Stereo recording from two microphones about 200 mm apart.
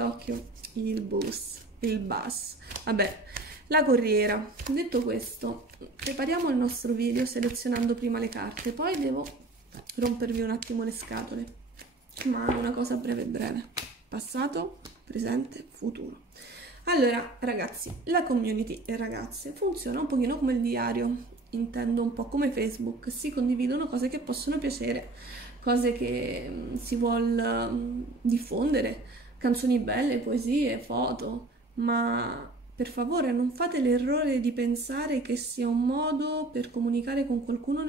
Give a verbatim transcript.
occhio il bus, il bus, vabbè, la corriera. Detto questo, prepariamo il nostro video selezionando prima le carte, poi devo rompervi un attimo le scatole, ma è una cosa breve breve, passato, presente, futuro. Allora ragazzi, la community e ragazze funziona un pochino come il diario, intendo un po' come Facebook, si condividono cose che possono piacere, cose che si vuol diffondere, canzoni belle, poesie, foto, ma per favore non fate l'errore di pensare che sia un modo per comunicare con qualcuno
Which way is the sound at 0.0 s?
50° right (ahead or behind).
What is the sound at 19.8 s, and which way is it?
Speech, 50° right (ahead or behind).